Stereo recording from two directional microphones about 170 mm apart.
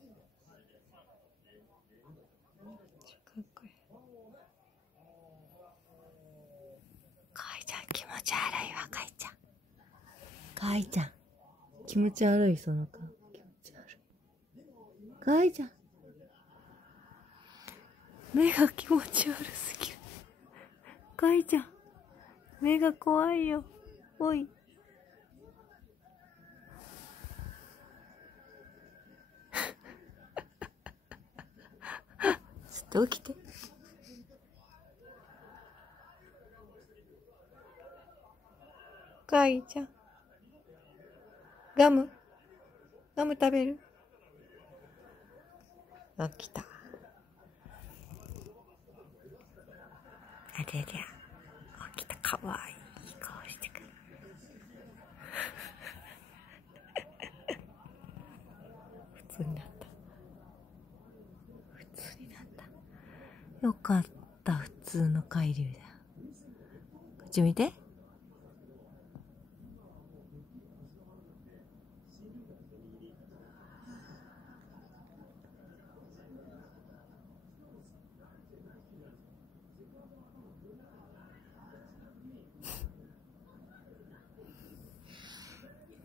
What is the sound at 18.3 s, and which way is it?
Speech, 10° right (ahead or behind).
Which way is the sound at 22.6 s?
10° left (ahead or behind).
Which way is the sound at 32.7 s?
25° right (ahead or behind).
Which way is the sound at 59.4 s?
5° left (ahead or behind).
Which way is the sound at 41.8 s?
5° right (ahead or behind).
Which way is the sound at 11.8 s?
45° right (ahead or behind).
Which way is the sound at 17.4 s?
25° right (ahead or behind).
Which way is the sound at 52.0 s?
10° left (ahead or behind).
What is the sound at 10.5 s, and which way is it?
Speech, 40° right (ahead or behind).